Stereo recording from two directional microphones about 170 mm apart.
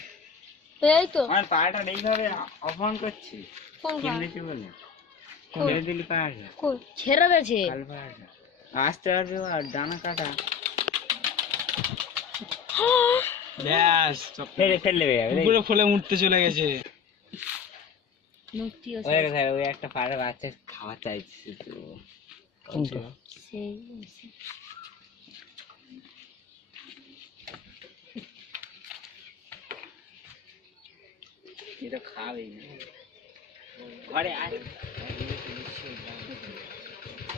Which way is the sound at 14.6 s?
40° left (ahead or behind).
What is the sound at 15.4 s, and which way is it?
Speech, 60° right (ahead or behind).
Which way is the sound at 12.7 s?
10° left (ahead or behind).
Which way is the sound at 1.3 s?
35° left (ahead or behind).